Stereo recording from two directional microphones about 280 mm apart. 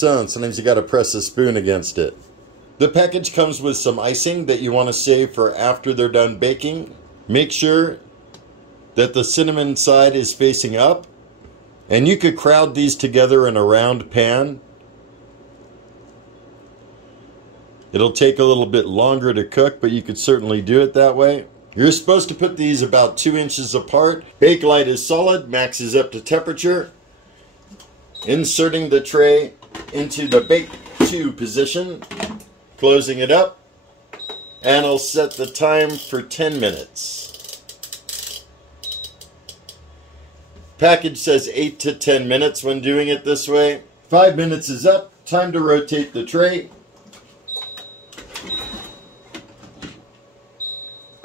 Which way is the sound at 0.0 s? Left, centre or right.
Centre.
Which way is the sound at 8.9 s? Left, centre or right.
Right.